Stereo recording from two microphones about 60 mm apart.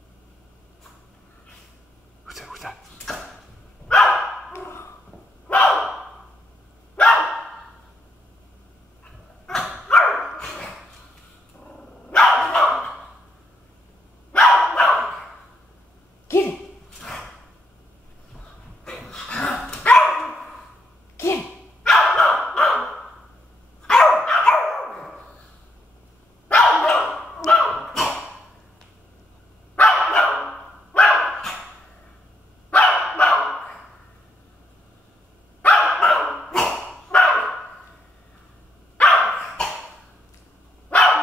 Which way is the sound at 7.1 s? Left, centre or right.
Centre.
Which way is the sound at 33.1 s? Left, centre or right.
Centre.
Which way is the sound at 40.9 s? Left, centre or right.
Left.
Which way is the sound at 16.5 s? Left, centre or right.
Centre.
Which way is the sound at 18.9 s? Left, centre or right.
Centre.